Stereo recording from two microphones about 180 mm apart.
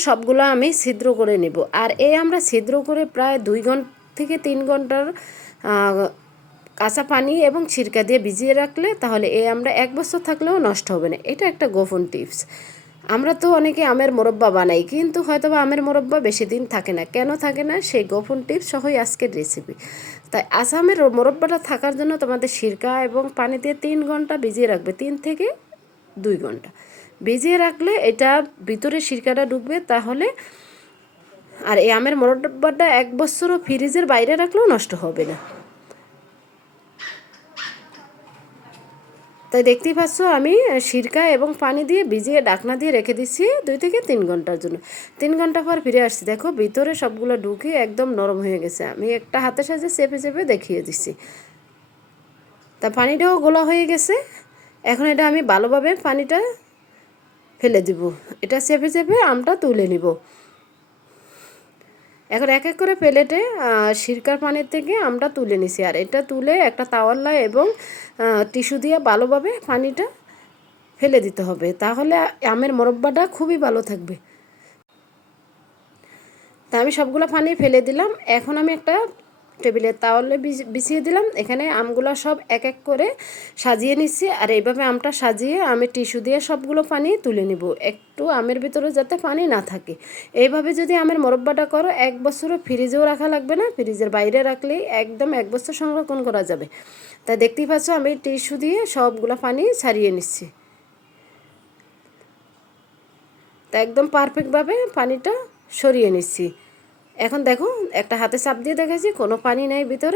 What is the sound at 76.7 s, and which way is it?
A woman's voice, 20° left (ahead or behind).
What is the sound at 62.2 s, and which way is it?
A woman's voice, 15° left (ahead or behind).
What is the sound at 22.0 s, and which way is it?
A woman's voice, 10° left (ahead or behind).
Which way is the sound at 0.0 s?
15° left (ahead or behind).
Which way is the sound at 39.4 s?
15° left (ahead or behind).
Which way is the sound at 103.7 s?
15° left (ahead or behind).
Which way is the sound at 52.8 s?
20° left (ahead or behind).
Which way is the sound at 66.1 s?
15° left (ahead or behind).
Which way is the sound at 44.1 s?
15° left (ahead or behind).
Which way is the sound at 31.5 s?
15° left (ahead or behind).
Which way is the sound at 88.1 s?
15° left (ahead or behind).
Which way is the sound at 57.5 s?
15° left (ahead or behind).